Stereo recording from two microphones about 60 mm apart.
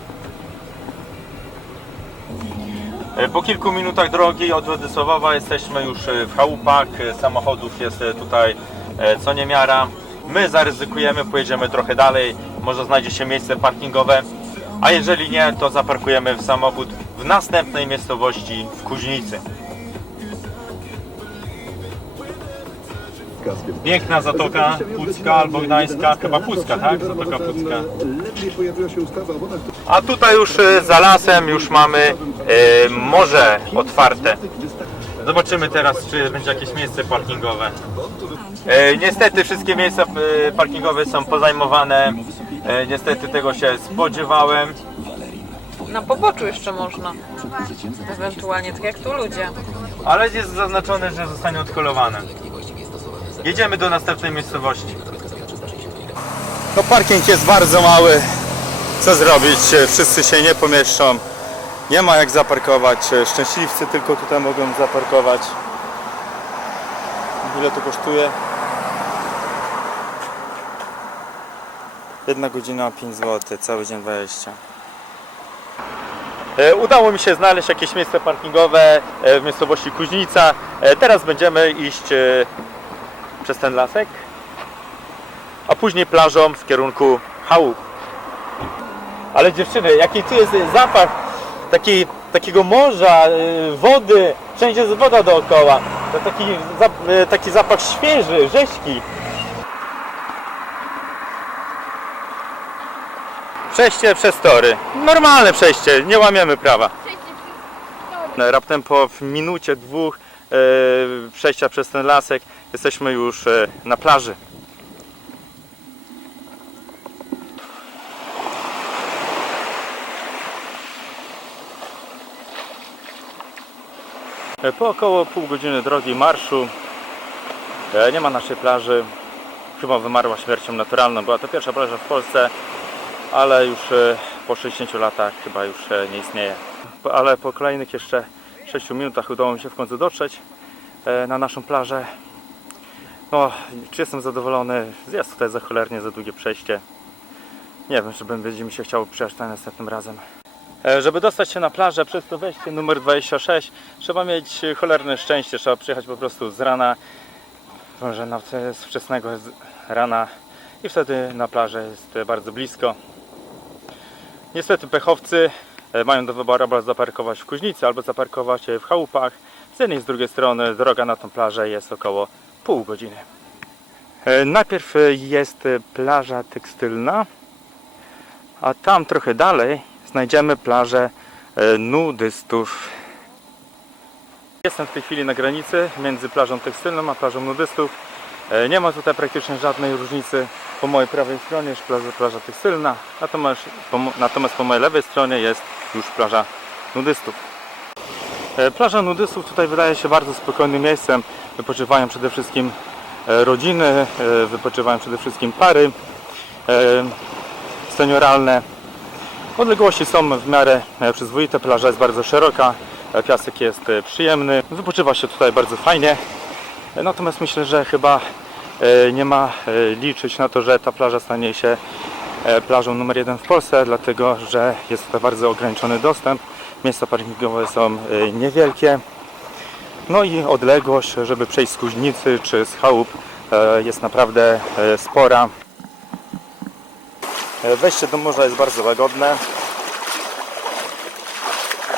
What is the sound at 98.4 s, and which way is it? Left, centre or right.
Speech, left.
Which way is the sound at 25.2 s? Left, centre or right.
Centre.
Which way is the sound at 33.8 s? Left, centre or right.
Right.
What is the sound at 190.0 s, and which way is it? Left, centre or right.
Speech, centre.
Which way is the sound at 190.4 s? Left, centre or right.
Centre.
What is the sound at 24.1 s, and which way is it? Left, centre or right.
Speech, centre.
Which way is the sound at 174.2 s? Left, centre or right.
Centre.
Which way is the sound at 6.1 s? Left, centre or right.
Centre.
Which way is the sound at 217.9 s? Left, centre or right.
Centre.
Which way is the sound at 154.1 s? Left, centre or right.
Centre.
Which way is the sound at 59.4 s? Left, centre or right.
Left.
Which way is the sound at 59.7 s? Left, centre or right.
Left.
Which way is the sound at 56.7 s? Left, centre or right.
Left.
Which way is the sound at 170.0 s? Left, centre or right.
Centre.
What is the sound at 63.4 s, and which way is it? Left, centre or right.
Speech, left.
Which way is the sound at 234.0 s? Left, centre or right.
Centre.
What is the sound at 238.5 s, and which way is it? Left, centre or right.
Speech, left.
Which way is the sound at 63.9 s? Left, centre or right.
Left.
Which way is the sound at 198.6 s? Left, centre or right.
Centre.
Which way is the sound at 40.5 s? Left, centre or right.
Centre.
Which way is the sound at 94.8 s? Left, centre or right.
Left.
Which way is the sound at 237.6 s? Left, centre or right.
Left.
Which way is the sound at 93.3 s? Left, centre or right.
Left.